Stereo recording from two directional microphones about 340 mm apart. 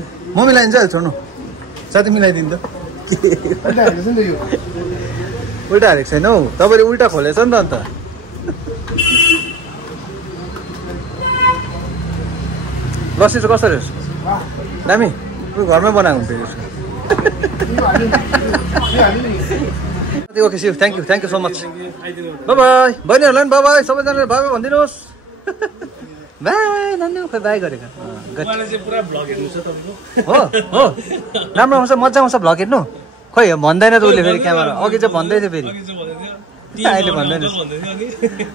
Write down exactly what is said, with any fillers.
म मिलाइदिन्छ छोड्नु साथी मिलाइदिन्छ उल्टा हालेको छैन हौ तपाईँले उल्टा खोलेछ नि त अन्त लस्सी चाहिँ कसरी रहेछ दामी घरमै बनाएको हुन्छ ओके सिफ thank you thank you so much by by बहिनीहरूलाई पनि बाई बाई सबैजनाले बाई बाई भनिदिनुहोस् बाई धन्यवाद खै बाई गरेको हो हो राम्रो आउँछ मजा आउँछ भ्लग हेर्नु खोइ भन्दैन त उसले फेरि क्यामेरा अघि चाहिँ भन्दै थियो फेरि अहिले भन्दैन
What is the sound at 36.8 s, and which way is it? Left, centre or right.
A man's voice, centre.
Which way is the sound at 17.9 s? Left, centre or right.
Centre.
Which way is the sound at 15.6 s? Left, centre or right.
Centre.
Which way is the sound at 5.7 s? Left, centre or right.
Centre.